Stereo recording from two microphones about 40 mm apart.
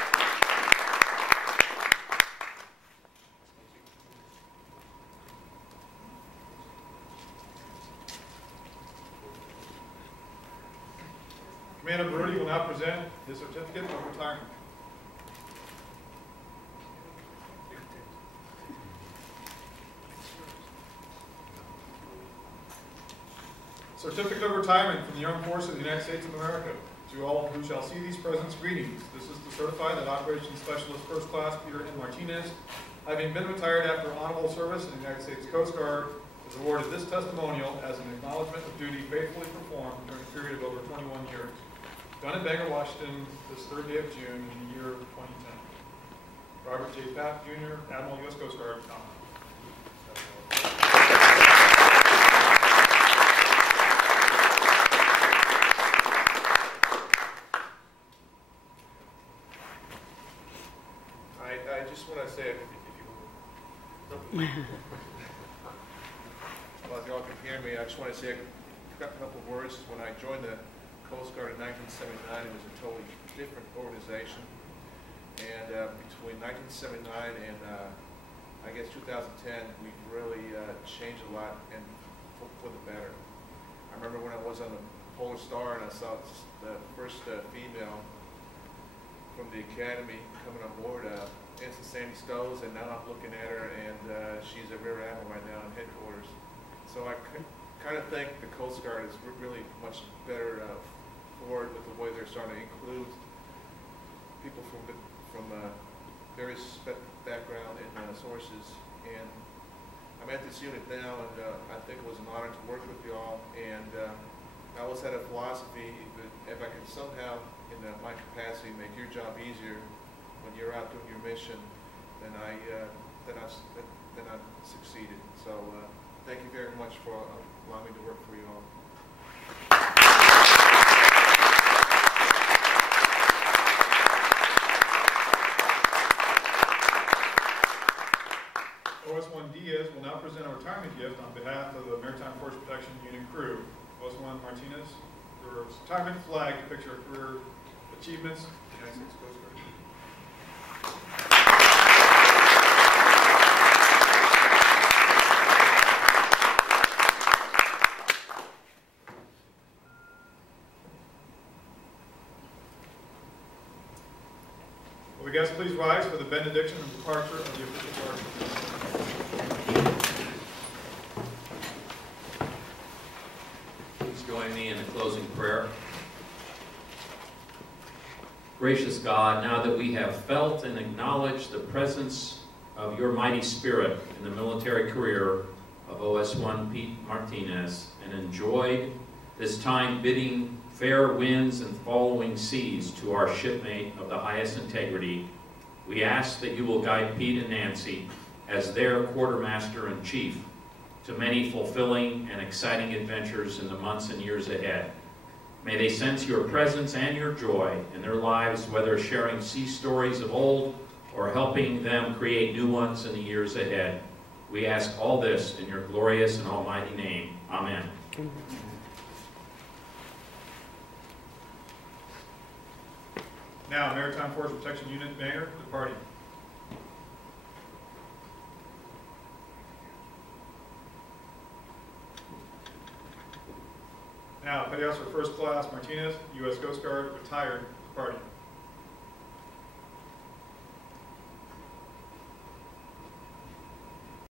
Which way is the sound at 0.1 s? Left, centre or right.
Left.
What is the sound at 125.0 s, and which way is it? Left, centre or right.
Speech, centre.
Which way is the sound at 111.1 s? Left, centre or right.
Centre.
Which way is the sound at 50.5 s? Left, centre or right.
Centre.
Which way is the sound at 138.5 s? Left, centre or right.
Left.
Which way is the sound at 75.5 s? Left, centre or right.
Centre.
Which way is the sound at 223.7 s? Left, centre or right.
Centre.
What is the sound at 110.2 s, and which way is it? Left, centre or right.
A man's voice, centre.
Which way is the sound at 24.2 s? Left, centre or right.
Centre.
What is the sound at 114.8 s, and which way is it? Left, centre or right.
A man's voice, centre.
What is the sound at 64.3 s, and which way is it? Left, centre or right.
Speech, left.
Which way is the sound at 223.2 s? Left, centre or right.
Centre.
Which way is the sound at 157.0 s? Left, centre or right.
Left.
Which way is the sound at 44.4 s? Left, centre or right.
Centre.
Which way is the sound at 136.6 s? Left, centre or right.
Left.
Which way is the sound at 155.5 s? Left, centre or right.
Centre.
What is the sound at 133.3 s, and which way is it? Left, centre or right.
Applause, centre.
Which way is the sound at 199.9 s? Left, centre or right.
Centre.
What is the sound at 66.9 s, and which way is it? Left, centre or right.
Speech, centre.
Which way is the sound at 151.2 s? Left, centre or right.
Centre.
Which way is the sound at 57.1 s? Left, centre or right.
Left.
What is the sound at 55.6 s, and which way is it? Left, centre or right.
Applause, left.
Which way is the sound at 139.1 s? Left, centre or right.
Centre.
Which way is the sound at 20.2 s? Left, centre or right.
Centre.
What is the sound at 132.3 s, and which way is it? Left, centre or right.
Applause, left.